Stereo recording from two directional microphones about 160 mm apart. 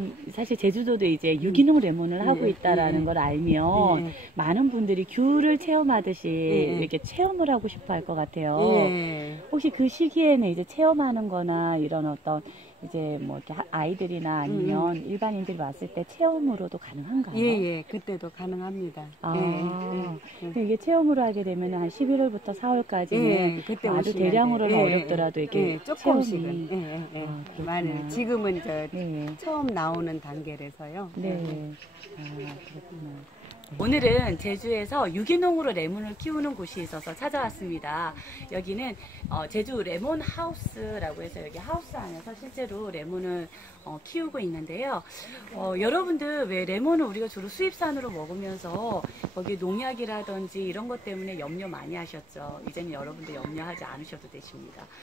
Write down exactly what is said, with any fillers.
사실 제주도도 이제 유기농 레몬을 네. 하고 있다라는 네. 걸 알면 네. 많은 분들이 귤을 체험하듯이 네. 이렇게 체험을 하고 싶어 할 것 같아요. 네. 혹시 그 시기에는 이제 체험하는 거나 이런 어떤 이제 뭐 이렇게 아이들이나 아니면 음. 일반인들이 왔을 때 체험으로도 가능한가요? 예, 예. 그때도 가능합니다. 아, 예, 예. 이게 체험으로 하게 되면 한 십일월부터 사월까지는 예, 그때 아주 대량으로는 예, 어렵더라도 이렇게 예, 조금씩은 예, 예, 예. 아, 많은 지금은 저 네. 처음 나오는 단계라서요. 네. 네. 아, 그렇구나. 오늘은 제주에서 유기농으로 레몬을 키우는 곳이 있어서 찾아왔습니다. 여기는 어, 제주 레몬 하우스라고 해서 여기 하우스 안에서 실제로 레몬을 어, 키우고 있는데요. 어, 여러분들 왜 레몬을 우리가 주로 수입산으로 먹으면서 거기 농약이라든지 이런 것 때문에 염려 많이 하셨죠. 이제는 여러분들 염려하지 않으셔도 되십니다.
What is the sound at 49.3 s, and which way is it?
Speech, 15° left (ahead or behind).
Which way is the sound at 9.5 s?
45° right (ahead or behind).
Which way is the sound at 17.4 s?
25° left (ahead or behind).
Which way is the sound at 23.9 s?
50° right (ahead or behind).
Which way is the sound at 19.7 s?
45° right (ahead or behind).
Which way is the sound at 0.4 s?
65° right (ahead or behind).